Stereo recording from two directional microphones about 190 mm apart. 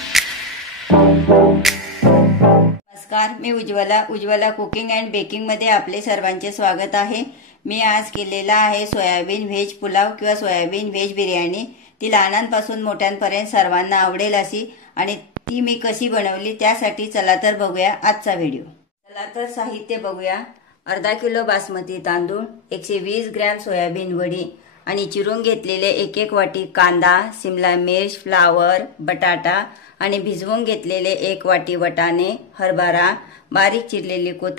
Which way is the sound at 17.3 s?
45° left (ahead or behind).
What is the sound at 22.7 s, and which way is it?
A woman's voice, 35° left (ahead or behind).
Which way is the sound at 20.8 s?
60° left (ahead or behind).